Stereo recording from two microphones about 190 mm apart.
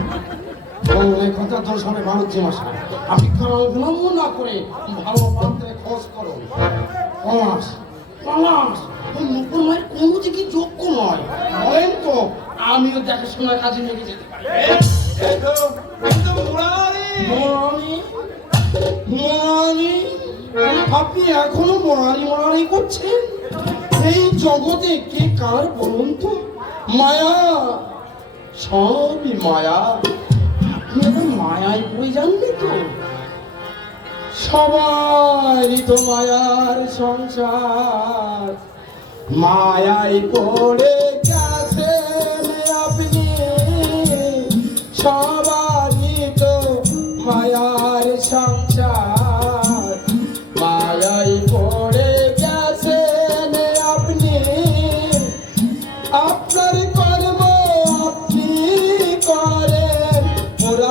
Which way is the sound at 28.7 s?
20° right (ahead or behind).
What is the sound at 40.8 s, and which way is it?
Music, 20° right (ahead or behind).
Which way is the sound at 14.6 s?
20° right (ahead or behind).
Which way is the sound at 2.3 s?
20° right (ahead or behind).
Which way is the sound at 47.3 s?
20° right (ahead or behind).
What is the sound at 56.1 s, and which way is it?
Music, 20° right (ahead or behind).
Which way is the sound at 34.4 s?
20° right (ahead or behind).